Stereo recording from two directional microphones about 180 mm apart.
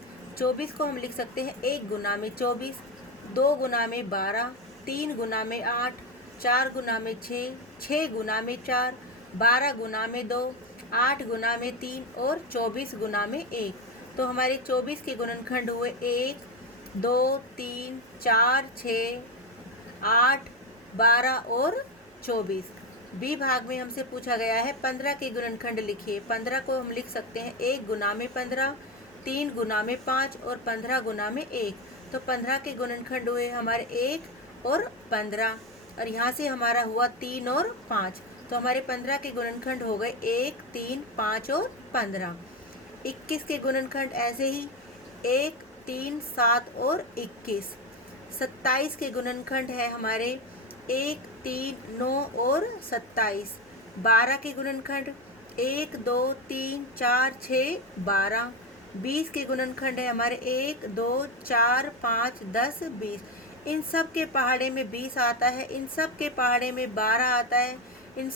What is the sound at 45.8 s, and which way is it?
A woman's voice, 55° left (ahead or behind).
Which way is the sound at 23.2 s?
55° left (ahead or behind).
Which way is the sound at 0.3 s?
55° left (ahead or behind).